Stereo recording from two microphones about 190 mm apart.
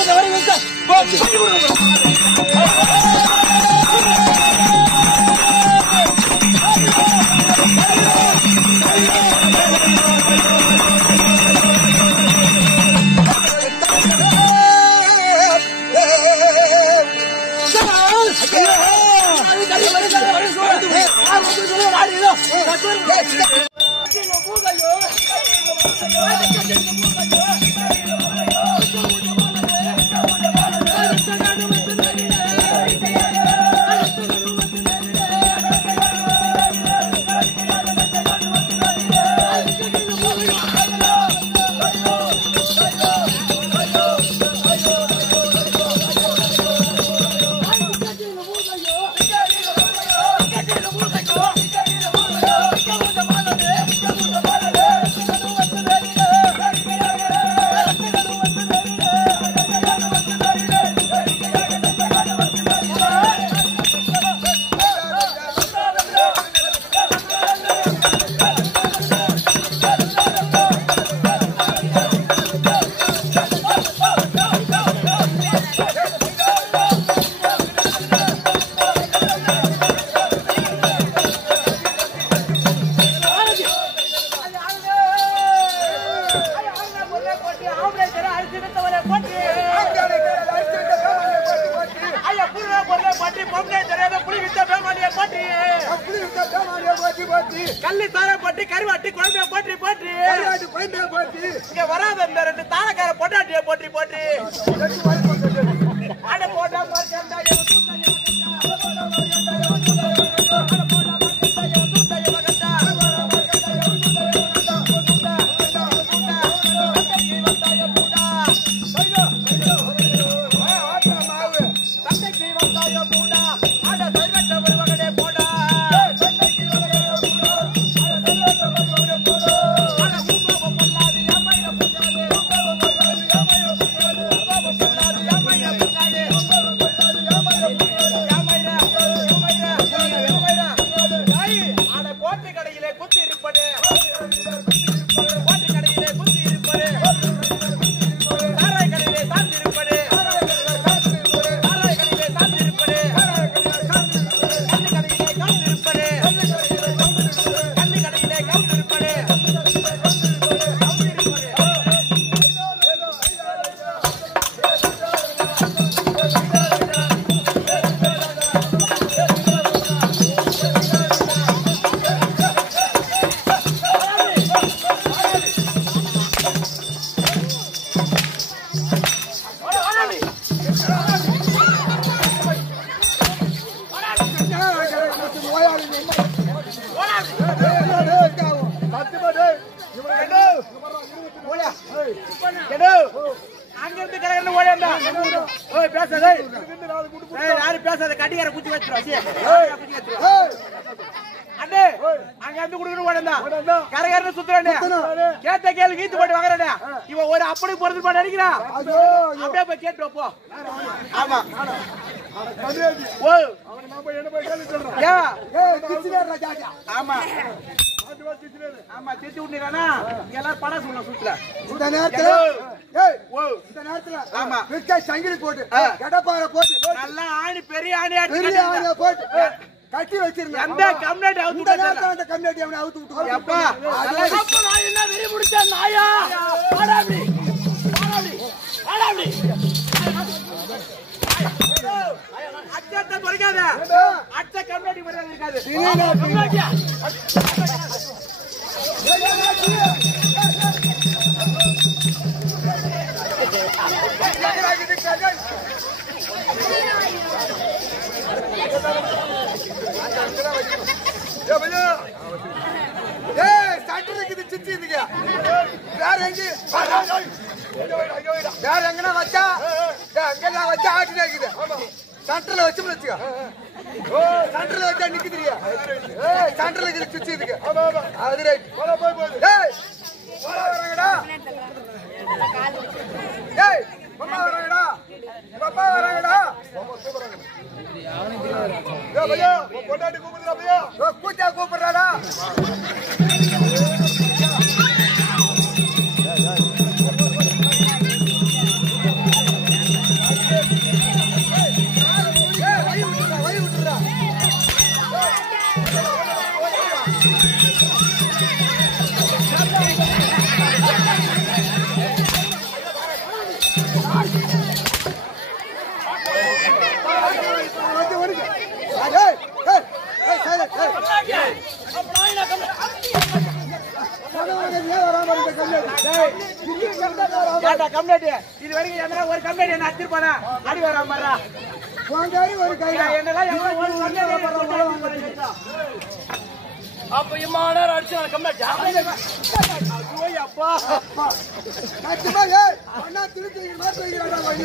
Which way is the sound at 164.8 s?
10° right (ahead or behind).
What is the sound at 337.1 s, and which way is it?
A man's voice, 5° left (ahead or behind).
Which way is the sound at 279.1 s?
Centre (ahead or behind).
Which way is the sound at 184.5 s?
10° left (ahead or behind).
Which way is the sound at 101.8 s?
5° right (ahead or behind).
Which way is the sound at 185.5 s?
30° left (ahead or behind).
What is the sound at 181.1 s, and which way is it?
Music, 20° left (ahead or behind).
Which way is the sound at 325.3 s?
25° left (ahead or behind).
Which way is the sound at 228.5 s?
15° left (ahead or behind).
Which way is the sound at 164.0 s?
10° right (ahead or behind).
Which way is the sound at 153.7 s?
10° left (ahead or behind).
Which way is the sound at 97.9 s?
5° right (ahead or behind).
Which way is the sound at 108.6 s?
Centre (ahead or behind).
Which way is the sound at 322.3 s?
Centre (ahead or behind).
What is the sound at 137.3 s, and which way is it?
Music, 5° right (ahead or behind).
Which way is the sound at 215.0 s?
5° left (ahead or behind).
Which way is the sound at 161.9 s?
10° right (ahead or behind).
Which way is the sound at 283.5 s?
5° left (ahead or behind).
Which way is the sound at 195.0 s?
45° left (ahead or behind).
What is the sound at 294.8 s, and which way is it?
Music, 25° left (ahead or behind).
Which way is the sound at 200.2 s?
20° left (ahead or behind).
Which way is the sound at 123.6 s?
10° right (ahead or behind).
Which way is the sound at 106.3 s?
10° right (ahead or behind).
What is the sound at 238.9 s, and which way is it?
Music, 5° right (ahead or behind).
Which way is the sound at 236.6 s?
10° right (ahead or behind).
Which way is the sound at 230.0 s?
10° left (ahead or behind).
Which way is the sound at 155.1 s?
5° right (ahead or behind).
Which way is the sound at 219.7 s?
5° left (ahead or behind).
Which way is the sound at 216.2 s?
25° left (ahead or behind).